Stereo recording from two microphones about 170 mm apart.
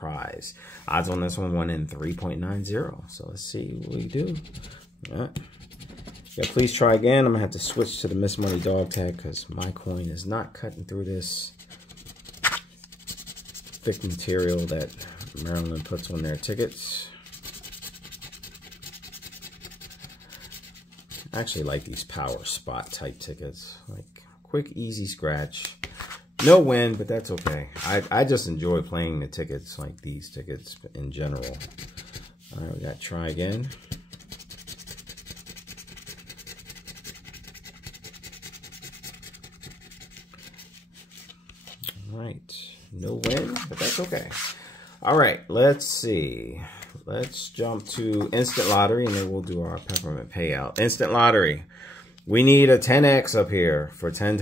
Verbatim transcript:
prize. Odds on this one, one in three point nine zero. So let's see what we do. Yeah. Yeah, please try again. I'm going to have to switch to the Miss Money dog tag because my coin is not cutting through this thick material that Maryland puts on their tickets. I actually like these power spot type tickets. Like quick, easy scratch. No win, but that's okay. I, I just enjoy playing the tickets, like these tickets in general. All right, we got try again. All right, no win, but that's okay. All right, let's see. Let's jump to Instant Lottery, and then we'll do our peppermint payout. Instant Lottery. We need a ten X up here for ten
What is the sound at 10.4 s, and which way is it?
Speech, 20° left (ahead or behind).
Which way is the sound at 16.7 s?
30° left (ahead or behind).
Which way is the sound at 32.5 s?
30° left (ahead or behind).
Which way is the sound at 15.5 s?
15° left (ahead or behind).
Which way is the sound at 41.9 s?
30° left (ahead or behind).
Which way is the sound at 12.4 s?
10° left (ahead or behind).